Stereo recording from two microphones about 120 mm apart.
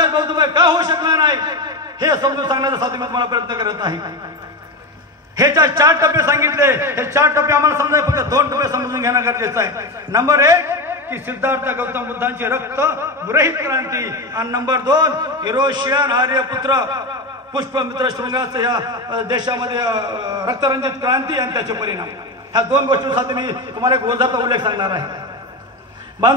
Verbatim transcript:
गौतम का होऊ शकला नाही हे समजून सांगण्यासाठी मी तुम्हाला प्रयत्न करत आहे. हे चार टप्पे सांगितले. हे चार टप्पे आम्हाला समजाय फक्त दोन टप्पे समजून घेणं गरजेचं आहे. नंबर एक की सिद्धार्थ गौतम बुद्धांची रक्त रहित क्रांती आणि नंबर दोन युरोशियन आर्यपुत्र पुष्पमित्र शृंगाचं या देशामध्ये रक्तरंजित क्रांती आणि त्याचे परिणाम. ह्या दोन गोष्टींसाठी मी तुम्हाला एक ओझाचा उल्लेख सांगणार आहे.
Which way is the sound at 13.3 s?
25° right (ahead or behind).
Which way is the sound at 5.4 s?
30° right (ahead or behind).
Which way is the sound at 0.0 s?
35° right (ahead or behind).